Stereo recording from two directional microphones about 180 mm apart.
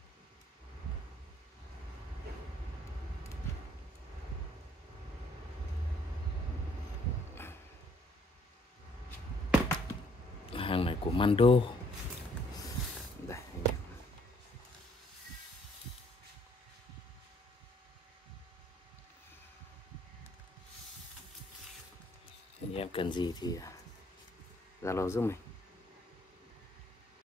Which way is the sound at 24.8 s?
15° left (ahead or behind).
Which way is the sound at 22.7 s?
30° left (ahead or behind).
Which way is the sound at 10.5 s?
30° left (ahead or behind).